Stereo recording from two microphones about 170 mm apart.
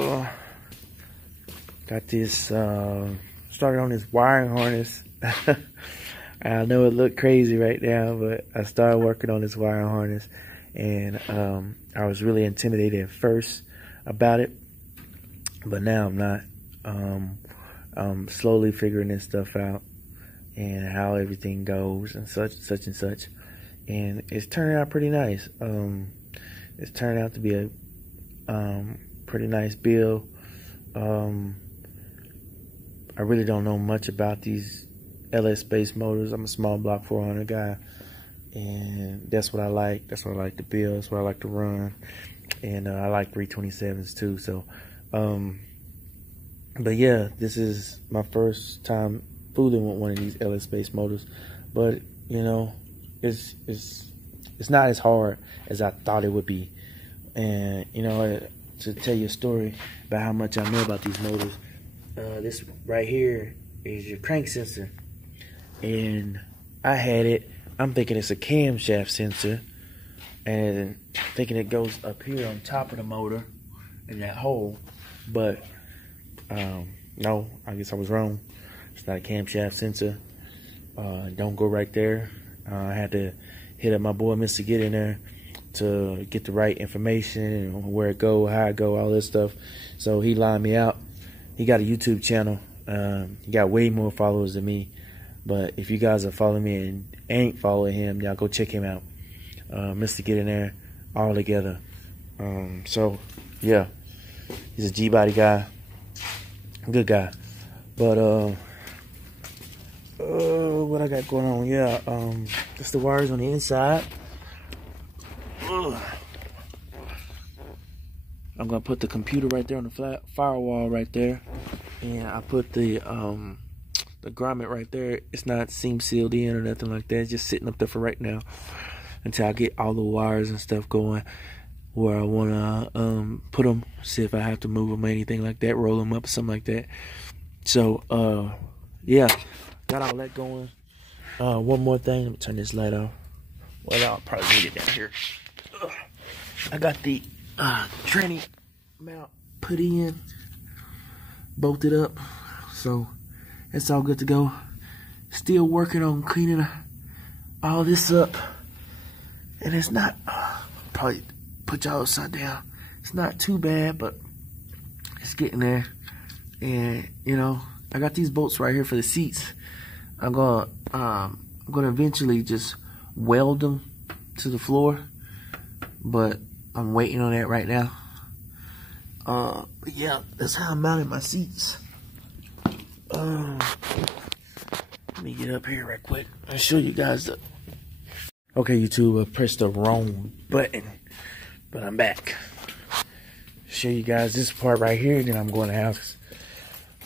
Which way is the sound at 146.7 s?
Centre (ahead or behind).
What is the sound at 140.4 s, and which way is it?
Speech, 35° right (ahead or behind).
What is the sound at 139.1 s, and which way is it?
Speech, 5° left (ahead or behind).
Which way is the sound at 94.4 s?
25° right (ahead or behind).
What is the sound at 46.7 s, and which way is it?
Speech, 10° right (ahead or behind).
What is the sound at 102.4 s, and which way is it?
Speech, 5° right (ahead or behind).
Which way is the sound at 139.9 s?
15° right (ahead or behind).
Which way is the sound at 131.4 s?
10° right (ahead or behind).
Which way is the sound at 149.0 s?
10° left (ahead or behind).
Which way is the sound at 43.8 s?
15° right (ahead or behind).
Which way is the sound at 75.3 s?
10° right (ahead or behind).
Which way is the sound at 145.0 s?
Centre (ahead or behind).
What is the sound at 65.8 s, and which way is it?
Speech, 10° right (ahead or behind).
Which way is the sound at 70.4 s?
5° right (ahead or behind).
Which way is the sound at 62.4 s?
Centre (ahead or behind).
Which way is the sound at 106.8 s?
10° right (ahead or behind).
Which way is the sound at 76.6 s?
10° right (ahead or behind).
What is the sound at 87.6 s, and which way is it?
Speech, 10° right (ahead or behind).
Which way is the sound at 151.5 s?
5° left (ahead or behind).